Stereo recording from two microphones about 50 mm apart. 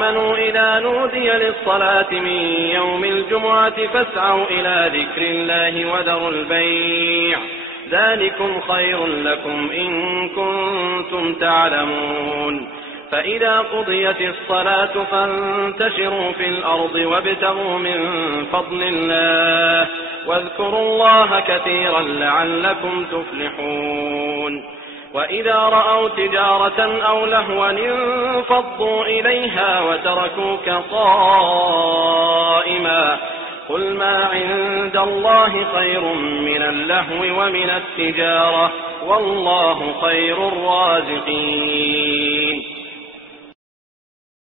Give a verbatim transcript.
آمنوا إذا نودي للصلاة من يوم الجمعة فاسعوا إلى ذكر الله وذروا البيع ذلكم خير لكم إن كنتم تعلمون فإذا قضيت الصلاة فانتشروا في الأرض وابتغوا من فضل الله واذكروا الله كثيرا لعلكم تفلحون وإذا رأوا تجارة أو لهوا انفضوا إليها وتركوك قائما قل ما عند الله خير من اللهو ومن التجارة والله خير الرازقين.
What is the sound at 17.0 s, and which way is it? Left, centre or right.
Mantra, right.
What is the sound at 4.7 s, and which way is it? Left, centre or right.
Mantra, right.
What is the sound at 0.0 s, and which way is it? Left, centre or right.
Mantra, right.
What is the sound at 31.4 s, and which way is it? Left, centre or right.
Mantra, right.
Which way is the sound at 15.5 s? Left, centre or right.
Right.